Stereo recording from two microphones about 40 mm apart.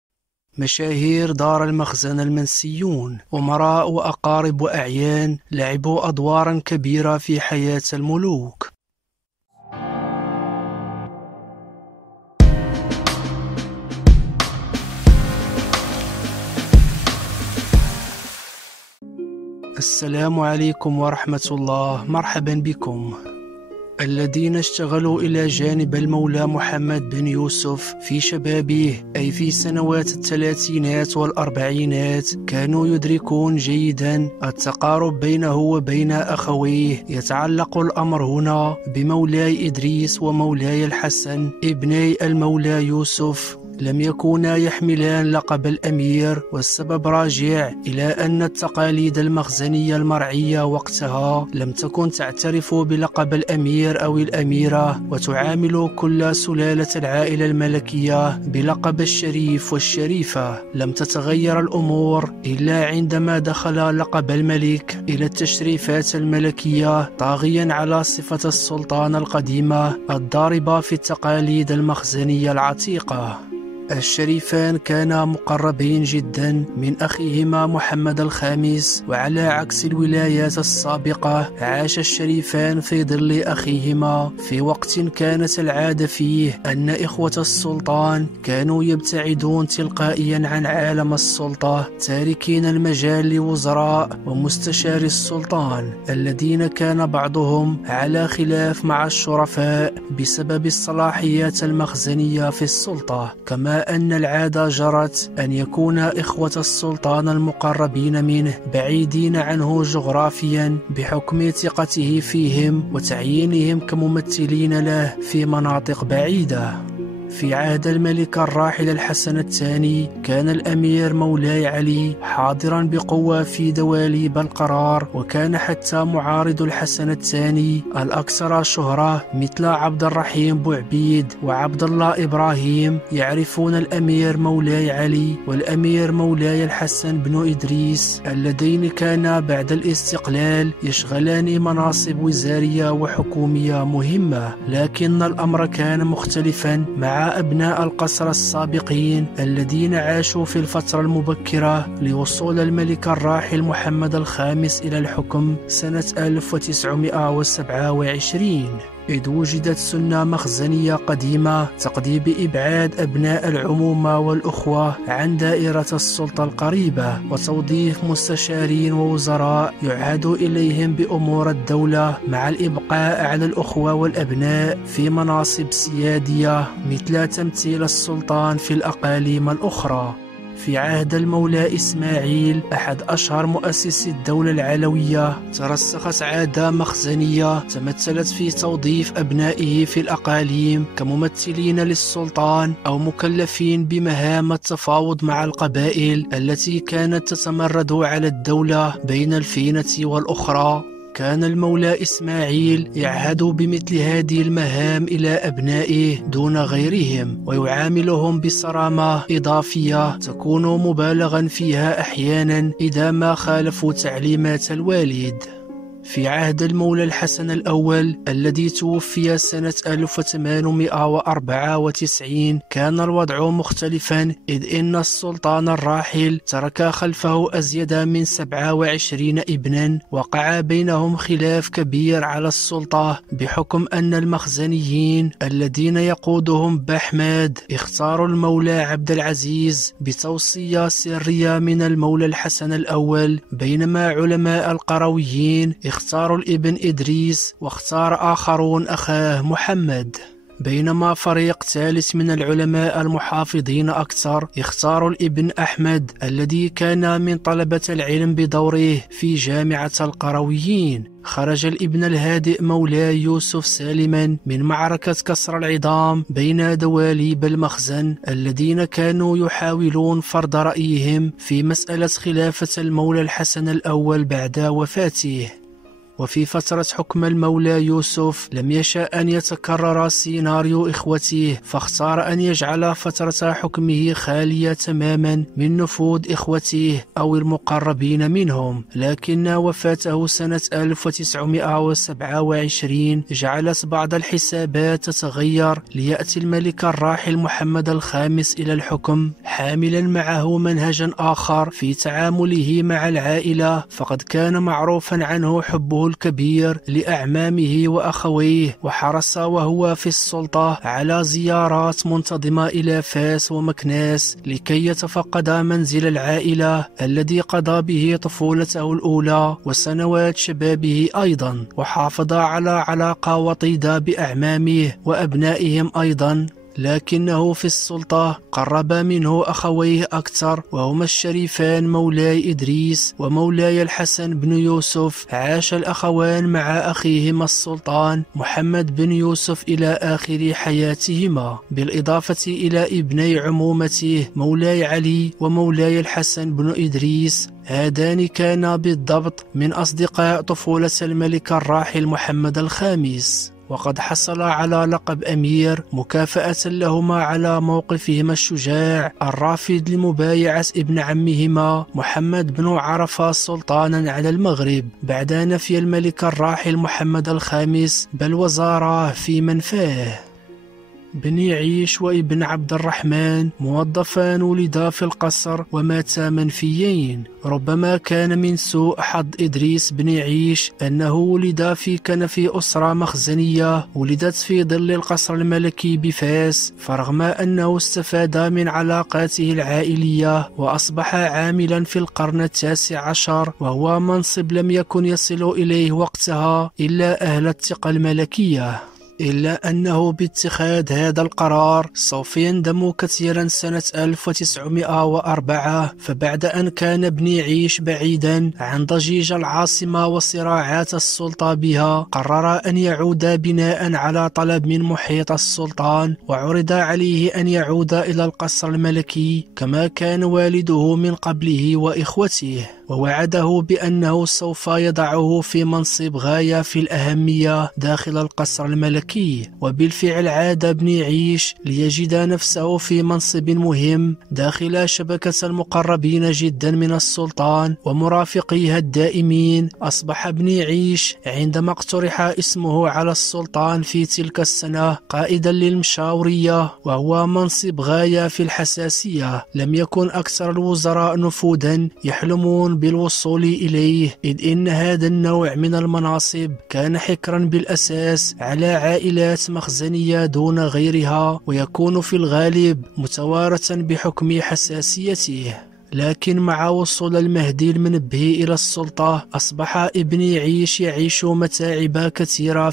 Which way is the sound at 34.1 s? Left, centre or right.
Left.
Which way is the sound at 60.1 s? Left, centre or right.
Left.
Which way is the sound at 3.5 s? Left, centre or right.
Left.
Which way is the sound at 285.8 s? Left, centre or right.
Left.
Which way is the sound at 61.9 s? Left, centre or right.
Left.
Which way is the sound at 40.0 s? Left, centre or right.
Left.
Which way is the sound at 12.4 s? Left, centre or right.
Centre.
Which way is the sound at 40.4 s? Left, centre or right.
Left.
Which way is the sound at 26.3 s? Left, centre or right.
Left.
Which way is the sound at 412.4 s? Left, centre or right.
Centre.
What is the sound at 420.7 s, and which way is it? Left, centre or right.
A man's voice, centre.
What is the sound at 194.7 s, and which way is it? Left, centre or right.
Speech, left.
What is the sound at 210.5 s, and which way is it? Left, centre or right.
Speech, left.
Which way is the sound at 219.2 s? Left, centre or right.
Left.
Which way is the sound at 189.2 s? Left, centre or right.
Left.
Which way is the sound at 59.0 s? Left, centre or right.
Left.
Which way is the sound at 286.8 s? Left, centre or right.
Centre.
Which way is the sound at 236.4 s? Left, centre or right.
Left.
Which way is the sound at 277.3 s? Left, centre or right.
Centre.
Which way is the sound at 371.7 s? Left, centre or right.
Left.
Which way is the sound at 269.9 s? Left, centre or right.
Left.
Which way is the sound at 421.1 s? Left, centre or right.
Centre.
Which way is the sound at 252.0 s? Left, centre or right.
Left.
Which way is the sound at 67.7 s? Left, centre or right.
Left.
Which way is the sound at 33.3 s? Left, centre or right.
Left.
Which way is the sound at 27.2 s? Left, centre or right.
Left.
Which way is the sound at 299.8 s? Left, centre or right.
Left.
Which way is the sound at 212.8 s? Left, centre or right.
Left.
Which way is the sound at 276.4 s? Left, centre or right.
Left.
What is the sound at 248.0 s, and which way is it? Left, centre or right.
Speech, left.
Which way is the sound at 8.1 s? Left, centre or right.
Left.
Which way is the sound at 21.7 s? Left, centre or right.
Left.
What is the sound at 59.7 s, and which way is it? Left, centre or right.
Speech, left.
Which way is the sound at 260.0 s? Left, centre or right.
Centre.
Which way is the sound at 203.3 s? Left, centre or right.
Left.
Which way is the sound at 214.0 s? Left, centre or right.
Left.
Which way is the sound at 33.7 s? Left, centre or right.
Left.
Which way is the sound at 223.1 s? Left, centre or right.
Left.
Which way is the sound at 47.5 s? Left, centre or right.
Left.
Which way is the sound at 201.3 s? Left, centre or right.
Left.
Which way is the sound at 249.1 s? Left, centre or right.
Left.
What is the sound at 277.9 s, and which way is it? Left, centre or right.
Speech, left.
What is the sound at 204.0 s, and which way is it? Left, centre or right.
Speech, left.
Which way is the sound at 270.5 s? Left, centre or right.
Centre.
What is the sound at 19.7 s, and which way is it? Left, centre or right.
Speech, left.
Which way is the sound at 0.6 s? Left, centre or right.
Left.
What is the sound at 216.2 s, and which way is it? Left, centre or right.
Speech, left.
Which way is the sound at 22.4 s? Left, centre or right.
Left.